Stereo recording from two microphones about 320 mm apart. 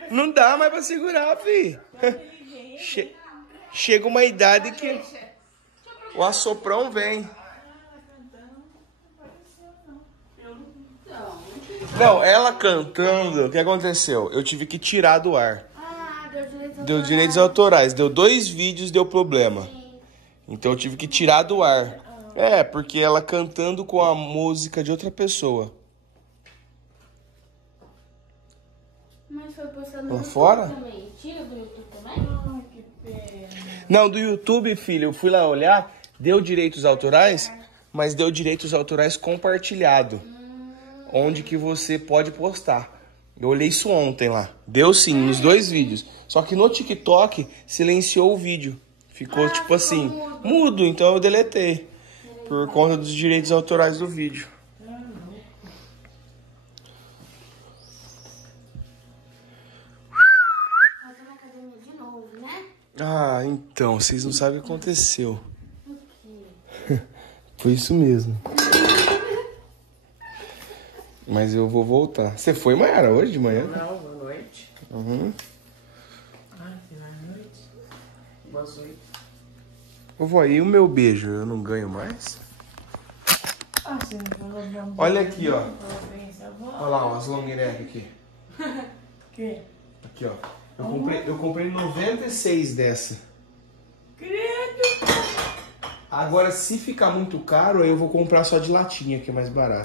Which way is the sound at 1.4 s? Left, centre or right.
Right.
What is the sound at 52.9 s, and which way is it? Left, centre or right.
Speech, right.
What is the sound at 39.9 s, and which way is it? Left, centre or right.
Speech, right.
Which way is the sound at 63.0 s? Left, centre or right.
Centre.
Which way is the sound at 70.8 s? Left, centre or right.
Right.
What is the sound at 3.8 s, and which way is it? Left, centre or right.
A man's voice, right.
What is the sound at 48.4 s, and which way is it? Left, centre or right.
Speech, right.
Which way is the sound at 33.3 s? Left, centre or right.
Right.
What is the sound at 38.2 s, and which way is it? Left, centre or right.
Speech, right.